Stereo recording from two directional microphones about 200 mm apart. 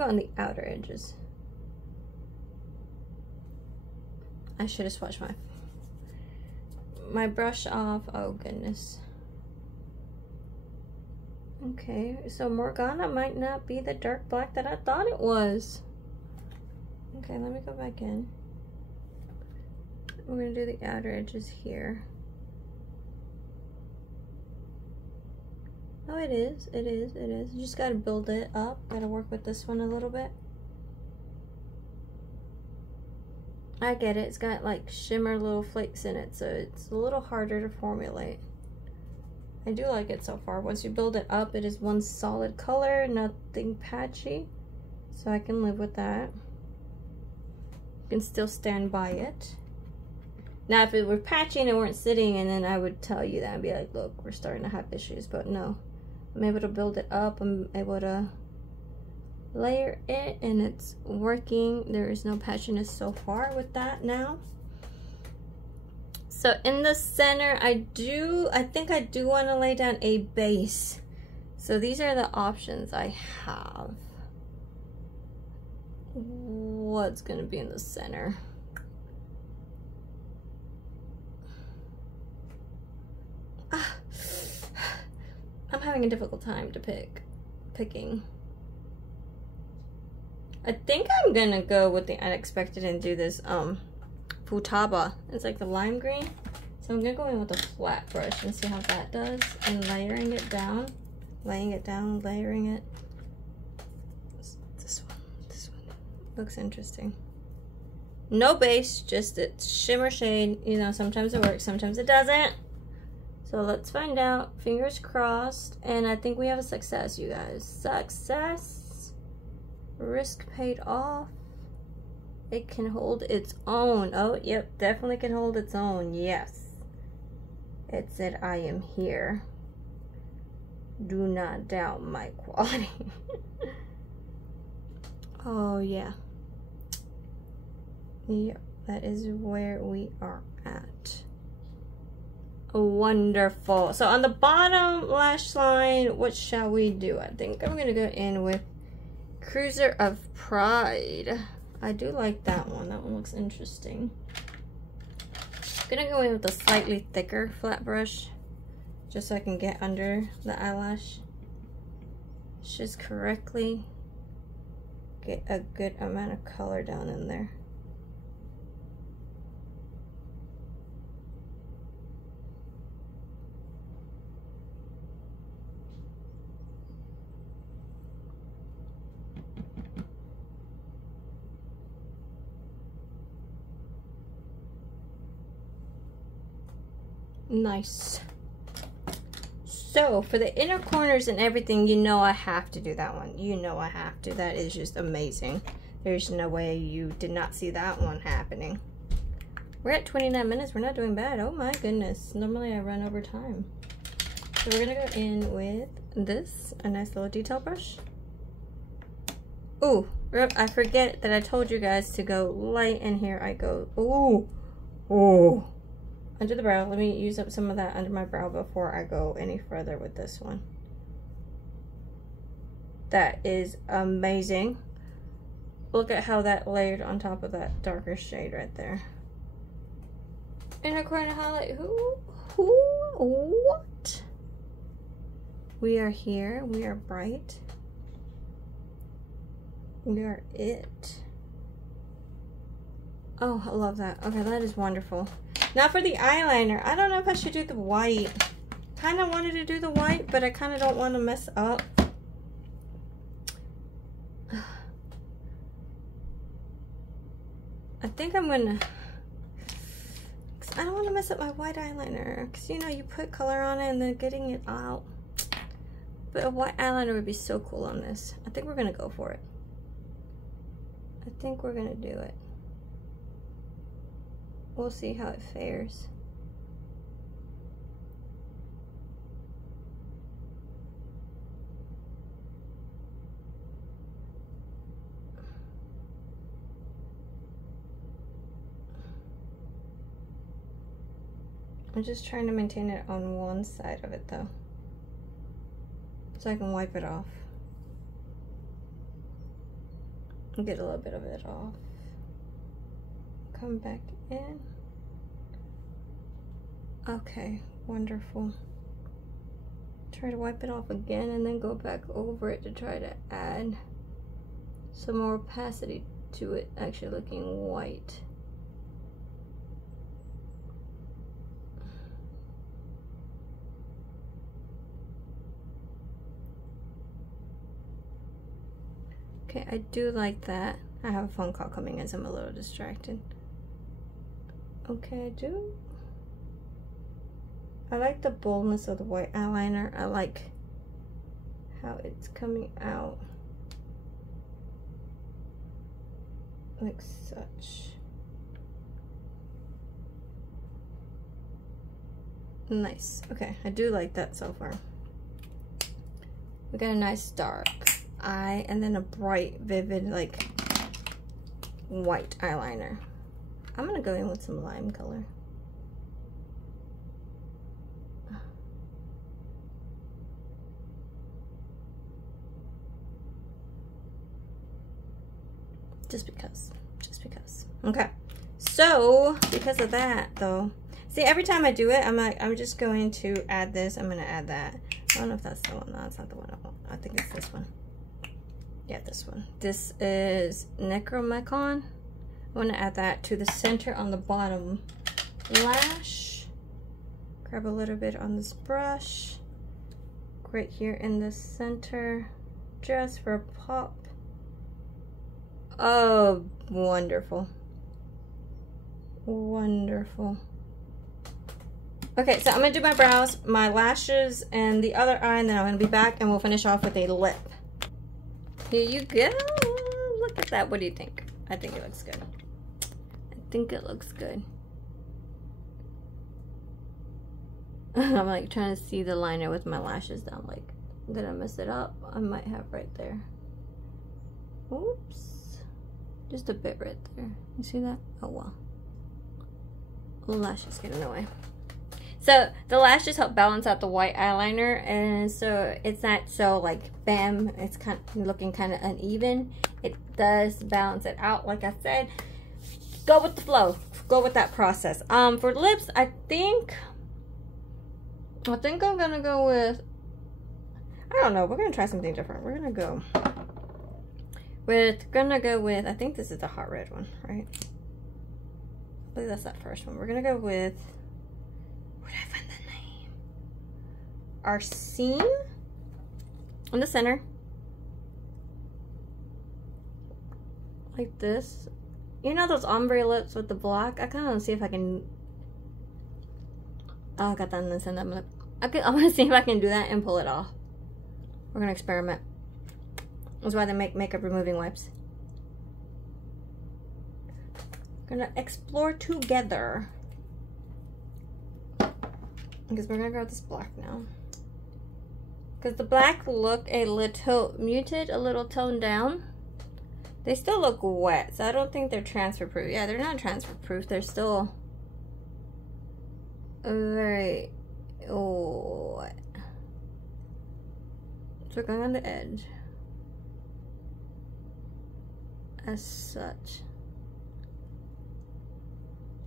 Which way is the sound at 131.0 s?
10° right (ahead or behind).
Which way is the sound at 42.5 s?
Centre (ahead or behind).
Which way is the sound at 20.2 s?
15° right (ahead or behind).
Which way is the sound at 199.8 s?
10° right (ahead or behind).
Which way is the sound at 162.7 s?
15° right (ahead or behind).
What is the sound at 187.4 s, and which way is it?
A woman's voice, 20° right (ahead or behind).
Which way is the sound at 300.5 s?
15° right (ahead or behind).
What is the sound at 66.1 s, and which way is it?
A woman's voice, 15° right (ahead or behind).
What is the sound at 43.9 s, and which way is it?
A woman's voice, 15° right (ahead or behind).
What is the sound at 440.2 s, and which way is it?
A woman's voice, 10° right (ahead or behind).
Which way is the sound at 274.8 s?
15° right (ahead or behind).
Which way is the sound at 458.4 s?
Centre (ahead or behind).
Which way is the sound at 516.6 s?
15° right (ahead or behind).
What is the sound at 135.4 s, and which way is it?
A woman's voice, 15° right (ahead or behind).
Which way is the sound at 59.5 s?
15° right (ahead or behind).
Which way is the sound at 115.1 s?
20° right (ahead or behind).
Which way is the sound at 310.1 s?
10° right (ahead or behind).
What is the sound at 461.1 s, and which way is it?
A woman's voice, 15° right (ahead or behind).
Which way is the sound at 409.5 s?
20° right (ahead or behind).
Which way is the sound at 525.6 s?
15° right (ahead or behind).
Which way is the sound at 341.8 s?
20° right (ahead or behind).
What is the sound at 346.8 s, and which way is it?
Speech, 15° right (ahead or behind).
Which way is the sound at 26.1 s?
15° right (ahead or behind).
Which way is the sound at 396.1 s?
15° right (ahead or behind).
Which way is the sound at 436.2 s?
15° right (ahead or behind).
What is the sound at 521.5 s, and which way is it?
A woman's voice, 10° right (ahead or behind).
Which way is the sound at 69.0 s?
25° right (ahead or behind).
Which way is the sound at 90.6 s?
20° right (ahead or behind).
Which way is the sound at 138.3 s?
15° right (ahead or behind).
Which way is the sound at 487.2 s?
10° right (ahead or behind).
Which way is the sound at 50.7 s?
20° right (ahead or behind).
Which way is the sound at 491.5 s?
10° right (ahead or behind).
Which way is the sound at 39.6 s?
20° right (ahead or behind).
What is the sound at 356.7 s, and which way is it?
Speech, 20° right (ahead or behind).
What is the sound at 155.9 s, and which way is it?
A woman's voice, 20° right (ahead or behind).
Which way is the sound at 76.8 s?
15° right (ahead or behind).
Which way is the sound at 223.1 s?
10° right (ahead or behind).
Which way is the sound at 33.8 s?
15° right (ahead or behind).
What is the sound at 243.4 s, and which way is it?
A woman's voice, 15° right (ahead or behind).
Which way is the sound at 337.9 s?
20° right (ahead or behind).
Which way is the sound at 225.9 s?
15° right (ahead or behind).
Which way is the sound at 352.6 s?
10° right (ahead or behind).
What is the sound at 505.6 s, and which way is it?
A woman's voice, 10° right (ahead or behind).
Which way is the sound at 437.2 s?
15° right (ahead or behind).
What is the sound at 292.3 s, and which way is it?
Speech, 15° right (ahead or behind).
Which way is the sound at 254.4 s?
10° right (ahead or behind).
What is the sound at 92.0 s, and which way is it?
A woman's voice, 15° right (ahead or behind).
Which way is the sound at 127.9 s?
10° right (ahead or behind).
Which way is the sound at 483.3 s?
15° right (ahead or behind).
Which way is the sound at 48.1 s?
10° right (ahead or behind).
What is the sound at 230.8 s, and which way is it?
A woman's voice, 15° right (ahead or behind).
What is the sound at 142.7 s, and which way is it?
A woman's voice, 15° right (ahead or behind).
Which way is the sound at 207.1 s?
10° right (ahead or behind).